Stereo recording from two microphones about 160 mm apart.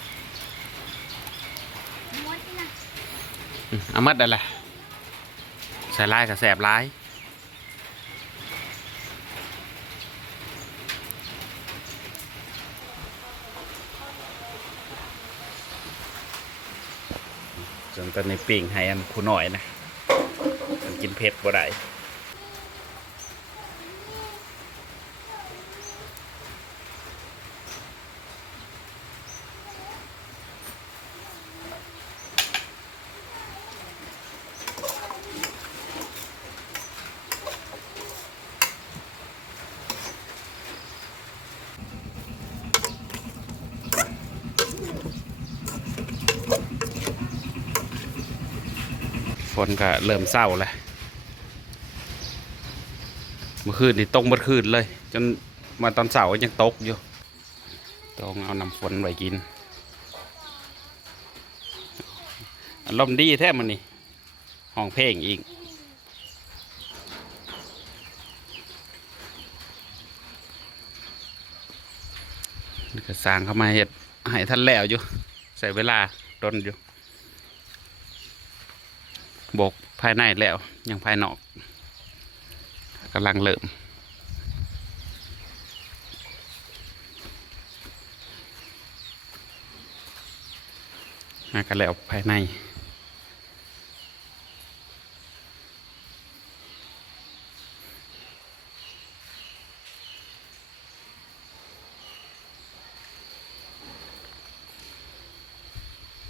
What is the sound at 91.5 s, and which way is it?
Speech, 5° left (ahead or behind).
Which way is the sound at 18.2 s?
5° left (ahead or behind).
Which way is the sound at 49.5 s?
5° left (ahead or behind).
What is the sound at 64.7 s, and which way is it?
Speech, 10° left (ahead or behind).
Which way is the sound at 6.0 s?
20° left (ahead or behind).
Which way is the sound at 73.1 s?
10° left (ahead or behind).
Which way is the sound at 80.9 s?
15° left (ahead or behind).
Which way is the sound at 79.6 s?
10° left (ahead or behind).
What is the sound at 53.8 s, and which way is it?
Speech, 5° left (ahead or behind).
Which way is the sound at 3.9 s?
30° left (ahead or behind).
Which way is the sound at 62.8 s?
10° left (ahead or behind).